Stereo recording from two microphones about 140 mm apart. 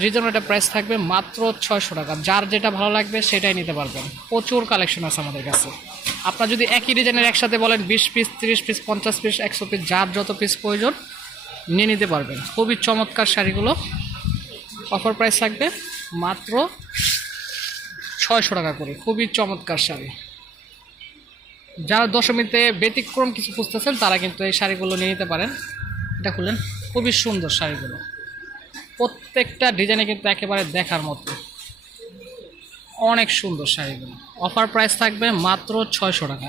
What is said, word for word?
এর জন্য এটা প্রাইস থাকবে মাত্র ছয়শো টাকা। যার যেটা ভালো লাগবে সেটাই নিতে পারবেন। প্রচুর কালেকশন আছে আমাদের কাছে। আপনারা যদি একই ডিজাইনের একসাথে বলেন বিশ পিস, তিরিশ পিস, পঞ্চাশ পিস, একশো পিস, যার যত পিস প্রয়োজন নিয়ে নিতে পারবেন। খুবই চমৎকার শাড়িগুলো। অফার প্রাইস থাকবে মাত্র ছয়শো টাকা করে। খুবই চমৎকার শাড়ি। যারা দশমীতে ব্যতিক্রম কিছু খুঁজতেছেন তারা কিন্তু এই শাড়িগুলো নিয়ে নিতে পারেন। এটা খুলেন, খুবই সুন্দর শাড়িগুলো। প্রত্যেকটা ডিজাইনে কিন্তু একেবারে দেখার মতো, অনেক সুন্দর শাড়িগুলো। অফার প্রাইস থাকবে মাত্র ছয়শো টাকা।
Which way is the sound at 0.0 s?
Centre (ahead or behind).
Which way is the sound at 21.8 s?
10° left (ahead or behind).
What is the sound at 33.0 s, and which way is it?
Speech, centre (ahead or behind).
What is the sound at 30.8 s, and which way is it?
Speech, 10° right (ahead or behind).